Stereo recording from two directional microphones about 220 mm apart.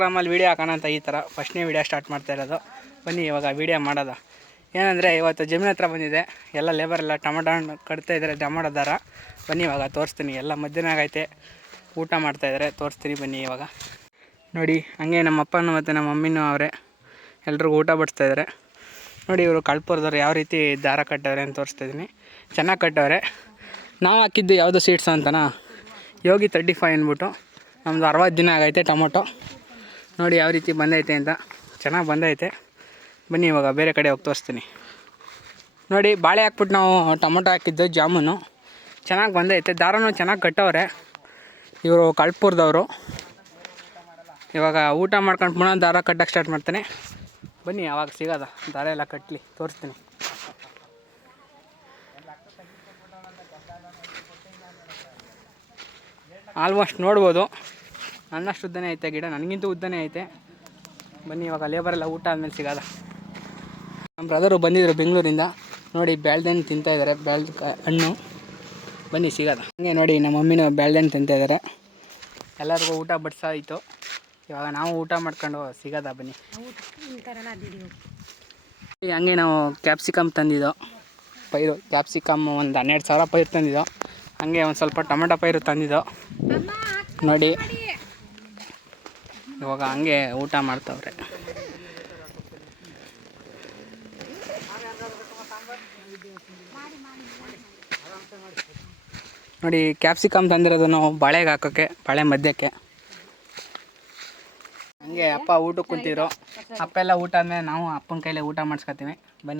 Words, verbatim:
ನಮ್ಮಲ್ಲಿ ವೀಡಿಯೋ ಹಾಕೋಣ ಅಂತ ಈ ಥರ ಫಸ್ಟ್ನೇ ವೀಡಿಯೋ ಸ್ಟಾರ್ಟ್ ಮಾಡ್ತಾ ಇರೋದು. ಬನ್ನಿ ಇವಾಗ ವೀಡಿಯೋ ಮಾಡೋದ. ಏನಂದರೆ ಇವತ್ತು ಜಮೀನ್ ಹತ್ರ ಬಂದಿದೆ, ಎಲ್ಲ ಲೇಬರ್ ಎಲ್ಲ ಟೊಮೊಟೊ ಹಣ್ಣು ಕಟ್ತಾ ಇದ್ದಾರೆ ಟೊಮೊಟೊ ದಾರ. ಬನ್ನಿ ಇವಾಗ ತೋರಿಸ್ತೀನಿ. ಎಲ್ಲ ಮಧ್ಯಾಹ್ನ ಆಗೈತೆ, ಊಟ ಮಾಡ್ತಾಯಿದ್ದಾರೆ, ತೋರಿಸ್ತೀನಿ ಬನ್ನಿ ಇವಾಗ. ನೋಡಿ ಹಂಗೆ ನಮ್ಮ ಅಪ್ಪನೂ ಮತ್ತು ನಮ್ಮ ಮಮ್ಮಿನೂ ಅವರೇ ಎಲ್ರಿಗೂ ಊಟ ಬಡಿಸ್ತಾಯಿದ್ದಾರೆ. ನೋಡಿ ಇವರು ಕಳ್ಪುರದವ್ರು ಯಾವ ರೀತಿ ದಾರ ಕಟ್ಟವ್ರೆ ಅಂತ ತೋರಿಸ್ತಾಯಿದ್ದೀನಿ. ಚೆನ್ನಾಗಿ ಕಟ್ಟವ್ರೆ. ನಾವು ಹಾಕಿದ್ದು ಯಾವುದು ಸೀಡ್ಸ್ ಅಂತನಾ, ಯೋಗಿ ತರ್ಟಿ ಫೈವ್ ಅಂದ್ಬಿಟ್ಟು. ನಮ್ಮದು ಅರವತ್ತು ದಿನ ಆಗೈತೆ ಟೊಮೊಟೊ. ನೋಡಿ ಯಾವ ರೀತಿ ಬಂದೈತೆ ಅಂತ, ಚೆನ್ನಾಗಿ ಬಂದೈತೆ. ಬನ್ನಿ ಇವಾಗ ಬೇರೆ ಕಡೆ ಹೋಗಿ ತೋರಿಸ್ತೀನಿ. ನೋಡಿ ಬಾಳೆ ಹಾಕ್ಬಿಟ್ಟು ನಾವು ಟೊಮೊಟೊ ಹಾಕಿದ್ದು ಜಾಮೂನು ಚೆನ್ನಾಗಿ ಬಂದೈತೆ. ದಾರನೂ ಚೆನ್ನಾಗಿ ಕಟ್ಟವ್ರೆ ಇವರು ಕಳ್ಪುರದವರು. ಇವಾಗ ಊಟ ಮಾಡ್ಕೊಂಡು ಪುನಃ ದಾರ ಕಟ್ಟಕ್ಕೆ ಸ್ಟಾರ್ಟ್ ಮಾಡ್ತಾನೆ. ಬನ್ನಿ ಅವಾಗ ಸಿಗೋದ, ದಾರ ಎಲ್ಲ ಕಟ್ಟಲಿ ತೋರಿಸ್ತೀನಿ. ಆಲ್ಮೋಸ್ಟ್ ನೋಡ್ಬೋದು ನನ್ನಷ್ಟು ಉದ್ದನೇ ಐತೆ ಗಿಡ, ನನಗಿಂತೂ ಉದ್ದನೇ ಐತೆ. ಬನ್ನಿ ಇವಾಗ ಲೇಬರೆಲ್ಲ ಊಟ ಆದಮೇಲೆ ಸಿಗೋದ. ನಮ್ಮ ಬ್ರದರು ಬಂದಿದ್ರು ಬೆಂಗಳೂರಿಂದ. ನೋಡಿ ಬ್ಯಾಳ್ದೆಣ್ಣು ತಿಂತಾಯಿದ್ದಾರೆ, ಬ್ಯಾಳ್ದ ಹಣ್ಣು. ಬನ್ನಿ ಸಿಗೋದ. ಹಂಗೆ ನೋಡಿ ನಮ್ಮ ಮಮ್ಮಿನೂ ಬ್ಯಾಳ್ದೆಣ್ಣು ತಿಂತಾಯಿದ್ದಾರೆ. ಎಲ್ಲರಿಗೂ ಊಟ ಬಡಿಸಾಯಿತು. ಇವಾಗ ನಾವು ಊಟ ಮಾಡ್ಕೊಂಡು ಸಿಗೋದ. ಬನ್ನಿ. ಹಂಗೆ ನಾವು ಕ್ಯಾಪ್ಸಿಕಮ್ ತಂದಿದ್ದೋ ಪೈರು. ಕ್ಯಾಪ್ಸಿಕಮ್ ಒಂದು ಹನ್ನೆರಡು ಸಾವಿರ ಪೈರು ತಂದಿದ್ದೋ. ಹಂಗೆ ಒಂದು ಸ್ವಲ್ಪ ಟೊಮೆಟೊ ಪೈರು ತಂದಿದ್ದೋ. ನೋಡಿ ಇವಾಗ ಹಂಗೆ ಊಟ ಮಾಡ್ತವ್ರೆ. ನೋಡಿ ಕ್ಯಾಪ್ಸಿಕಮ್ ತಂದಿರೋದು ನಾವು ಬಾಳೆಗೆ ಹಾಕೋಕ್ಕೆ, ಬಾಳೆ ಮಧ್ಯಕ್ಕೆ. ಹಂಗೆ ಅಪ್ಪ ಊಟಕ್ಕೆ ಕುಂತಿದ್ರು. ಅಪ್ಪ ಎಲ್ಲ ಊಟ ಆದಮೇಲೆ ನಾವು ಅಪ್ಪನ ಕೈಲೇ ಊಟ ಮಾಡಿಸ್ಕೊತೀವಿ. ಬನ್ನಿ.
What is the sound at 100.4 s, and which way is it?
A man's voice, 30° left (ahead or behind).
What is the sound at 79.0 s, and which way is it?
Speech, 20° left (ahead or behind).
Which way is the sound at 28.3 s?
25° left (ahead or behind).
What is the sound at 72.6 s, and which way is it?
Speech, 10° left (ahead or behind).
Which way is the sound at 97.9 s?
50° right (ahead or behind).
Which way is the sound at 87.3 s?
20° left (ahead or behind).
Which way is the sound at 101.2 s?
Centre (ahead or behind).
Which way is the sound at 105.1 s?
15° left (ahead or behind).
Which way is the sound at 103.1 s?
50° right (ahead or behind).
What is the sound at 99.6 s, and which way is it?
Speech, 10° left (ahead or behind).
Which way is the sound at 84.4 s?
5° left (ahead or behind).